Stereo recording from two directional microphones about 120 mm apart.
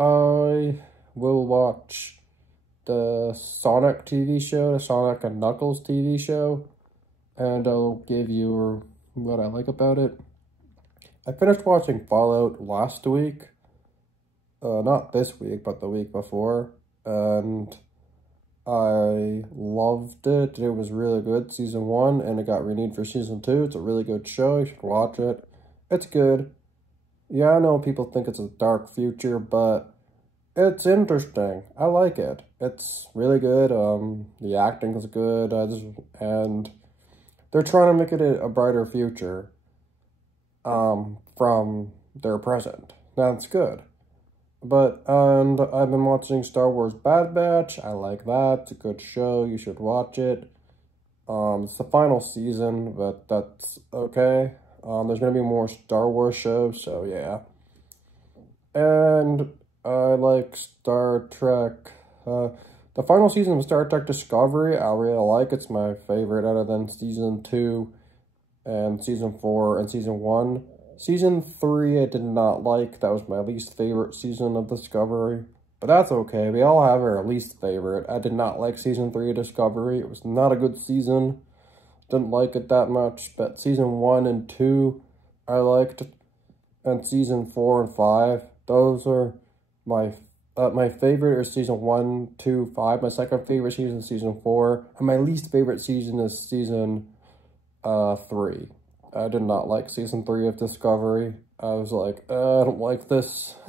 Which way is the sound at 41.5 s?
20° right (ahead or behind).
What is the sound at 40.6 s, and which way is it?
Speech, 15° right (ahead or behind).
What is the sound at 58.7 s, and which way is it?
Speech, 15° right (ahead or behind).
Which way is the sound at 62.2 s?
15° right (ahead or behind).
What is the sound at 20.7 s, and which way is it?
Speech, 20° right (ahead or behind).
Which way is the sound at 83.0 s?
20° right (ahead or behind).